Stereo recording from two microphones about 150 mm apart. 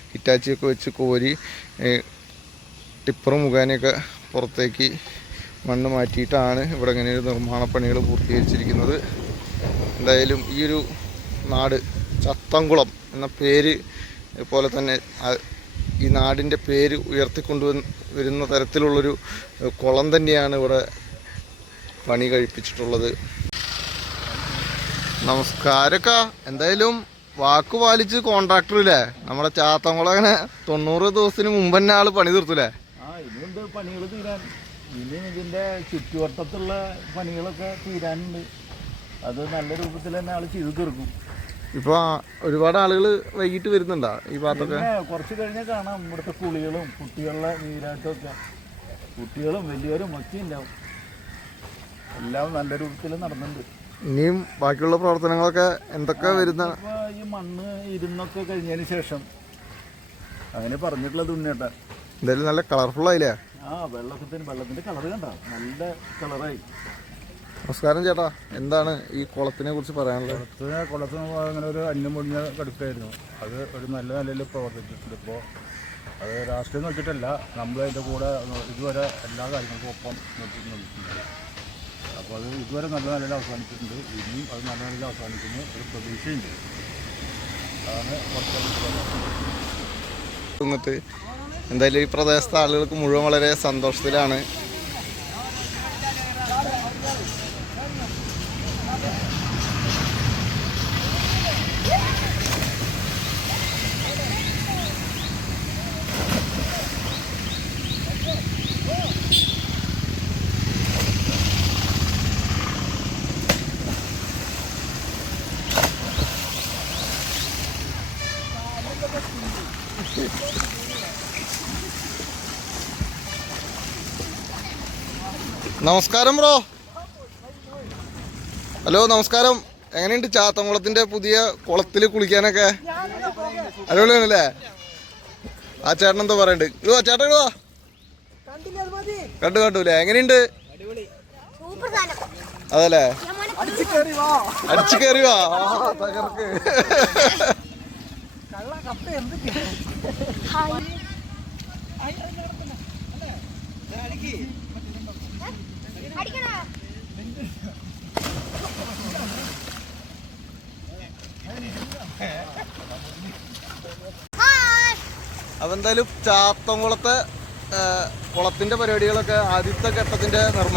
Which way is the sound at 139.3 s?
Centre (ahead or behind).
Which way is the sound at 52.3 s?
15° left (ahead or behind).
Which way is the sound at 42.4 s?
5° right (ahead or behind).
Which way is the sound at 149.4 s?
5° left (ahead or behind).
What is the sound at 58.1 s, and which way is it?
Speech, 10° left (ahead or behind).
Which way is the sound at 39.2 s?
20° right (ahead or behind).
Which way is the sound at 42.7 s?
Centre (ahead or behind).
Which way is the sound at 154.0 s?
60° right (ahead or behind).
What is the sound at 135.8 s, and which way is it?
Speech, centre (ahead or behind).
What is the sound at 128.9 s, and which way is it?
Speech, 5° right (ahead or behind).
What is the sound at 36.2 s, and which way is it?
Speech, 10° right (ahead or behind).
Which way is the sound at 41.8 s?
10° left (ahead or behind).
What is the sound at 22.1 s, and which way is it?
Speech, 10° left (ahead or behind).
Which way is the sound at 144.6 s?
Centre (ahead or behind).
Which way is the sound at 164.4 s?
25° right (ahead or behind).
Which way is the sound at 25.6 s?
Centre (ahead or behind).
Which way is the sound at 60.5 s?
20° left (ahead or behind).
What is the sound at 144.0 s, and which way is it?
Speech, 15° left (ahead or behind).